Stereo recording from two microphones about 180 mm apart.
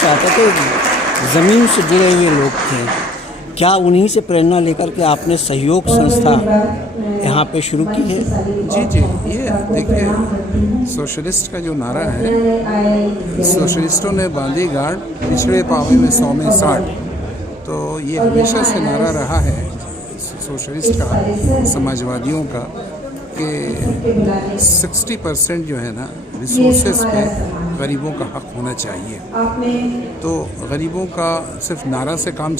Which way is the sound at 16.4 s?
15° left (ahead or behind).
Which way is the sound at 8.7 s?
15° left (ahead or behind).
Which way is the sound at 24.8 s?
15° left (ahead or behind).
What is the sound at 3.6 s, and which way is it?
Speech, 35° left (ahead or behind).